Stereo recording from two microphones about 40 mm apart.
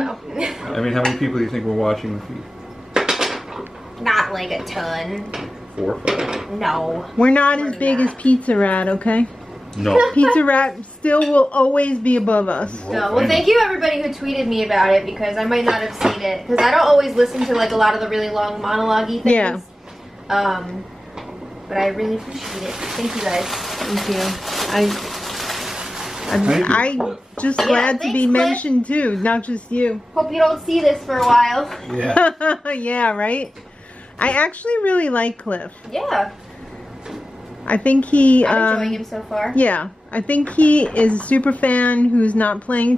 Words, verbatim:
No. I mean, how many people do you think were watching the feed? Not like a ton. Four or five? No. We're not we're as big not. as Pizza Rat, okay? No. Pizza Rat still will always be above us. No. Well, thank you everybody who tweeted me about it, because I might not have seen it. Because I don't always listen to like a lot of the really long monologue-y things. Yeah. Um, but I really appreciate it. Thank you guys. Thank you. I... I'm, I'm just yeah, glad thanks, to be mentioned Cliff. too, not just you. Hope you don't see this for a while. Yeah. Yeah, right? I actually really like Cliff. Yeah. I think he... I'm um, enjoying him so far. Yeah. I think he is a super fan who's not playing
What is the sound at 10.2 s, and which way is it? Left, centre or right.
Speech, left.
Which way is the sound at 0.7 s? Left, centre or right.
Centre.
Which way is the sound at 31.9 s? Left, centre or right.
Left.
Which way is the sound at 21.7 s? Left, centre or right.
Centre.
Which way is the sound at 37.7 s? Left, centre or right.
Left.